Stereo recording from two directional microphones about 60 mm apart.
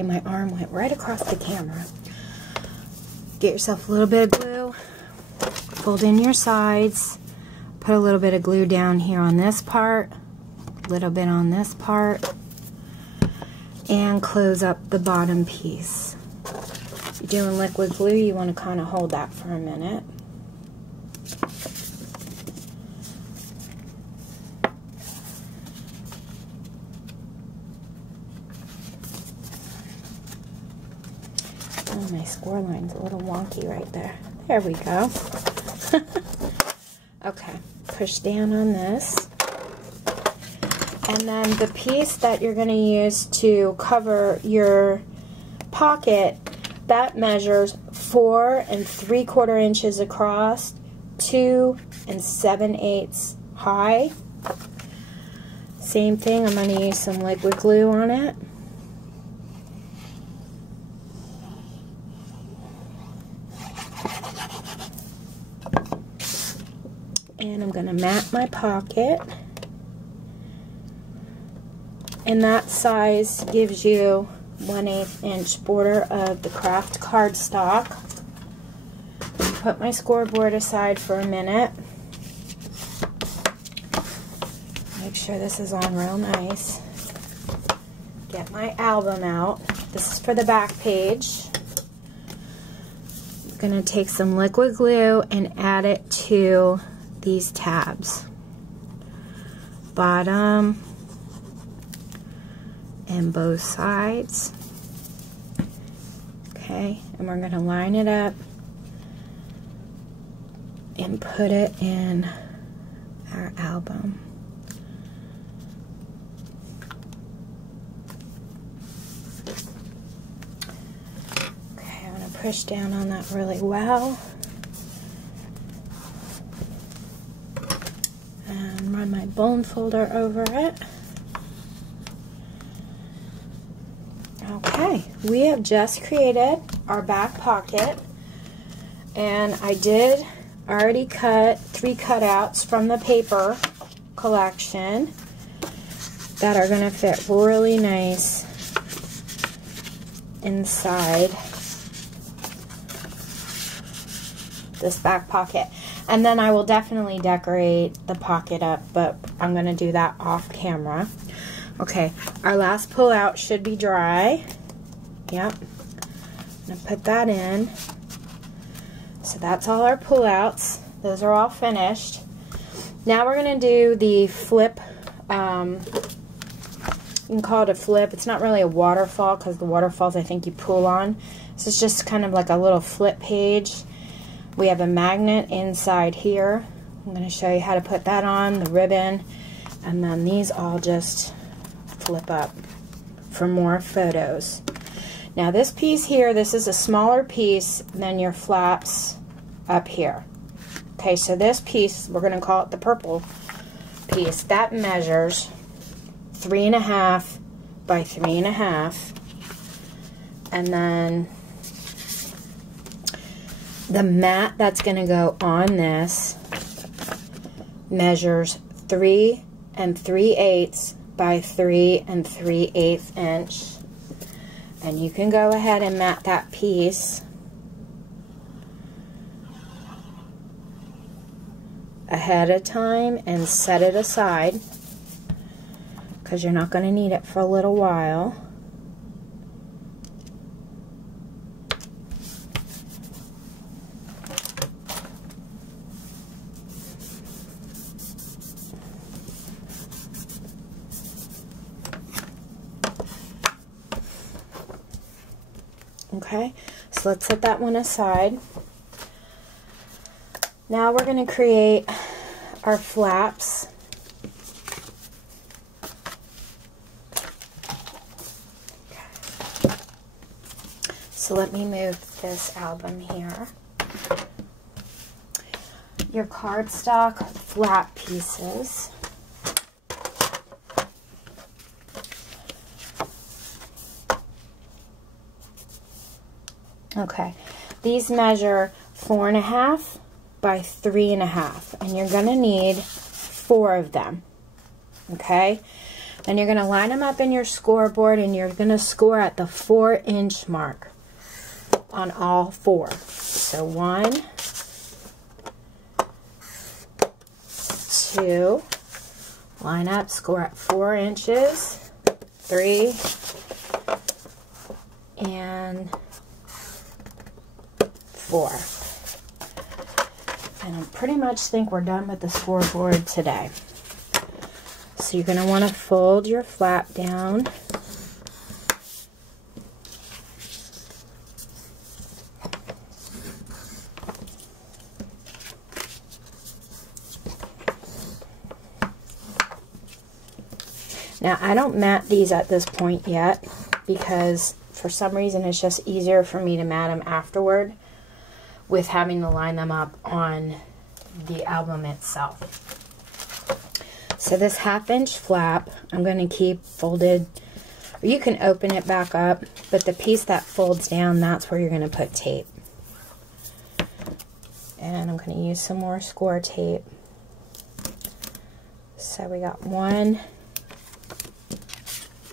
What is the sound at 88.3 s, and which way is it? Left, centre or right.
Speech, right.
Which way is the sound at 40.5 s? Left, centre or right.
Right.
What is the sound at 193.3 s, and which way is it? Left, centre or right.
Speech, right.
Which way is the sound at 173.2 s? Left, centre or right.
Right.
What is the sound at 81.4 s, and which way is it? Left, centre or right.
Speech, right.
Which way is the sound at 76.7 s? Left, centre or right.
Right.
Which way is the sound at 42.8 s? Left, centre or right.
Right.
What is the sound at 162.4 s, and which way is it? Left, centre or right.
A woman's voice, right.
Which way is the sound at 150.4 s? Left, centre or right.
Right.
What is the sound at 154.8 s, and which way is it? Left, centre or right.
A woman's voice, right.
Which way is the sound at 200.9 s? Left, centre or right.
Right.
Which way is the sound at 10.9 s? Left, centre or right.
Right.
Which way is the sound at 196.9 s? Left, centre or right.
Right.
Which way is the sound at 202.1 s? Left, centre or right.
Right.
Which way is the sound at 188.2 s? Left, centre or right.
Right.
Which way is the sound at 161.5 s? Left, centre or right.
Right.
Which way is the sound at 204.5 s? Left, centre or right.
Right.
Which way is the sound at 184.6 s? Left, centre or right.
Right.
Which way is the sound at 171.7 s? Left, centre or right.
Right.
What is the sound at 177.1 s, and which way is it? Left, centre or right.
Speech, right.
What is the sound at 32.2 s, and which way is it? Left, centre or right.
A woman's voice, right.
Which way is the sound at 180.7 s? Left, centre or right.
Right.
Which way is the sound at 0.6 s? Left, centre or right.
Right.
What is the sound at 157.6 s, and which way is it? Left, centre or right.
Speech, right.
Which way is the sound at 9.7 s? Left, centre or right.
Right.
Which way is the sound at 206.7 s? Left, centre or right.
Right.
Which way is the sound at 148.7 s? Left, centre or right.
Centre.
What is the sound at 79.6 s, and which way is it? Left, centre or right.
Speech, right.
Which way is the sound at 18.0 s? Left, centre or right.
Right.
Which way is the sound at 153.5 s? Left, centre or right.
Centre.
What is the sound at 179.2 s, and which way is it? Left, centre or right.
Speech, right.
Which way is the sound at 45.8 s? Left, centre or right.
Right.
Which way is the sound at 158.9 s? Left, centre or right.
Right.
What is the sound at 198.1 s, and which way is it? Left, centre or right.
Speech, right.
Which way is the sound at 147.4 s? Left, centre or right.
Right.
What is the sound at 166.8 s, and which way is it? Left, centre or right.
Speech, right.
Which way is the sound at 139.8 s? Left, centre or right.
Right.